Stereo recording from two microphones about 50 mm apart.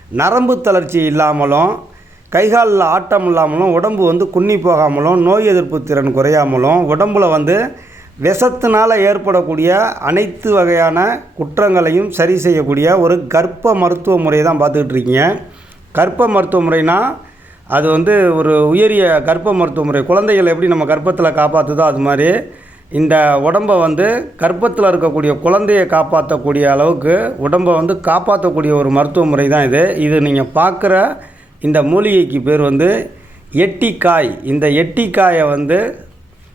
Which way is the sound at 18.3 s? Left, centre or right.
Right.